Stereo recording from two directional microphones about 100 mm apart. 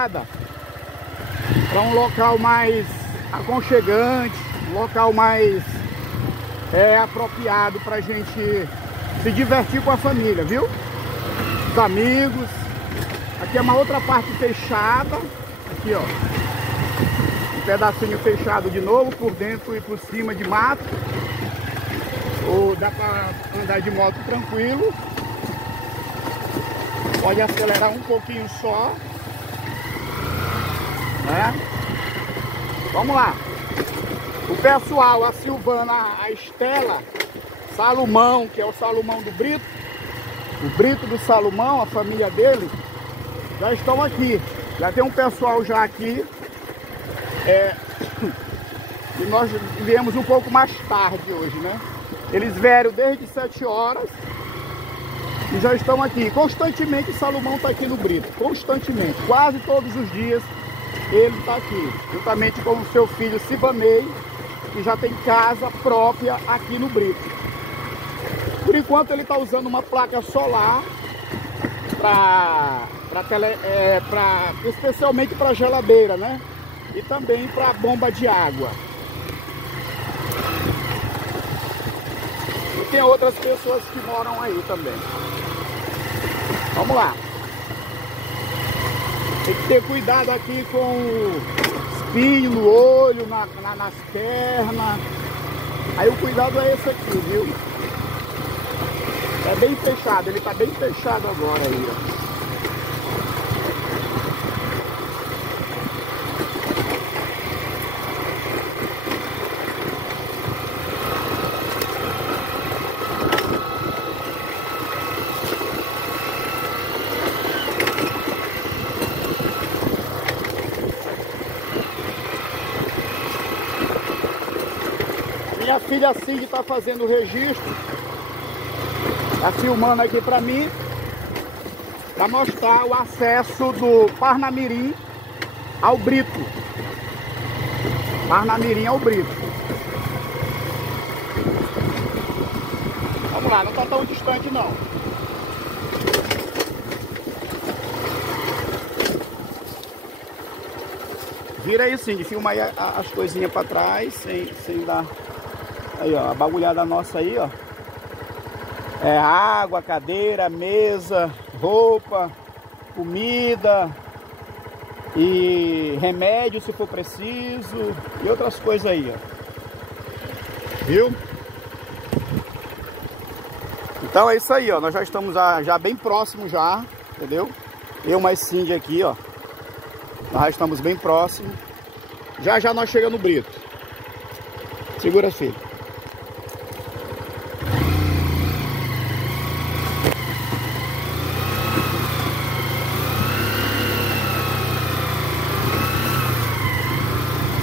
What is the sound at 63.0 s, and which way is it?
Speech, 45° left (ahead or behind).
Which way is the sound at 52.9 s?
45° left (ahead or behind).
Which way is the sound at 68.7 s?
65° left (ahead or behind).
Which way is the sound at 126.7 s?
80° left.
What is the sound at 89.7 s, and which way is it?
Speech, 90° left.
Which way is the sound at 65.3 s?
45° left (ahead or behind).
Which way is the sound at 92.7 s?
60° left (ahead or behind).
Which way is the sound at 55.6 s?
35° left (ahead or behind).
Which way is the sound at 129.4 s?
60° left (ahead or behind).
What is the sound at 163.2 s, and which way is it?
Speech, 35° left (ahead or behind).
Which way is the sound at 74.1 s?
90° left.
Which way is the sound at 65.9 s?
50° left (ahead or behind).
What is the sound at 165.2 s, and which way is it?
Mantra, 35° right (ahead or behind).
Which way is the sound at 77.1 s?
80° left.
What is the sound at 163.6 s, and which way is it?
Speech, 55° left (ahead or behind).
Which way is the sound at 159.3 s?
30° left (ahead or behind).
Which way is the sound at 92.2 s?
40° left (ahead or behind).